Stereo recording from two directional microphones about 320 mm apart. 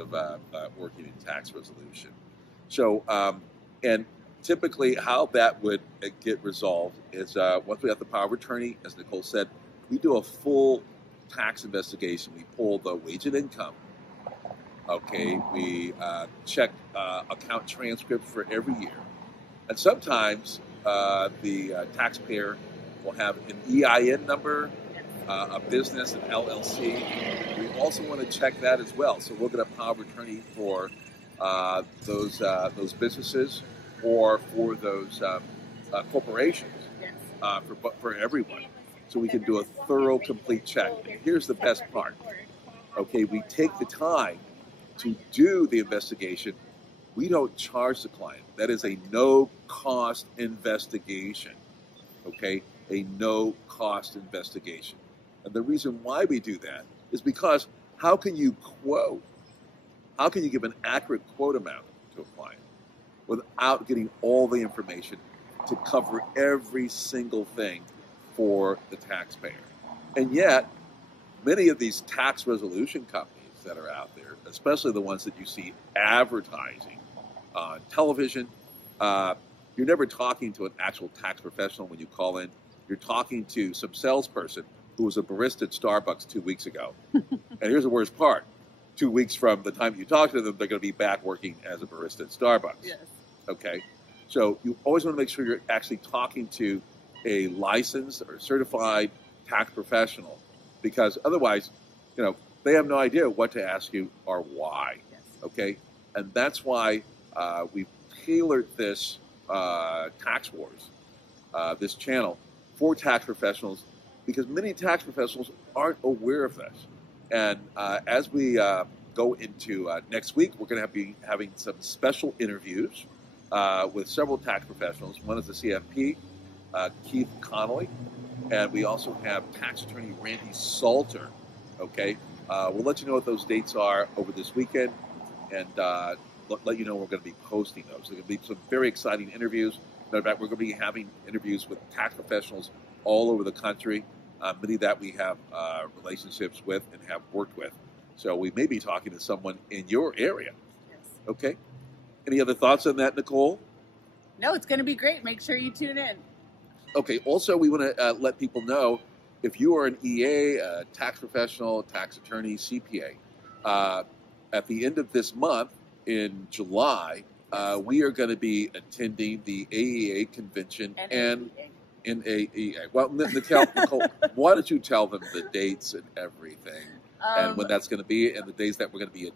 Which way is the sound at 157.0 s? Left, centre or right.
Centre.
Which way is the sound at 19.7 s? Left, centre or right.
Centre.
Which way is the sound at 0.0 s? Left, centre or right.
Centre.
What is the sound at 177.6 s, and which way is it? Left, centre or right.
A man's voice, centre.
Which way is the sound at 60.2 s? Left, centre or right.
Centre.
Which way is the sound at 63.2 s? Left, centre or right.
Centre.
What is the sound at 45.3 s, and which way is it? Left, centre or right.
Speech, centre.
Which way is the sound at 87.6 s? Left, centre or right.
Centre.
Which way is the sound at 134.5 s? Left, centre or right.
Centre.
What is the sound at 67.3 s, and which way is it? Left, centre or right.
Speech, centre.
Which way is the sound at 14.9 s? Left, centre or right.
Centre.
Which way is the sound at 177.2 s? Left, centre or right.
Centre.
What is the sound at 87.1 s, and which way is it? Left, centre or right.
Speech, centre.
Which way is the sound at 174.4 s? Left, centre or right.
Centre.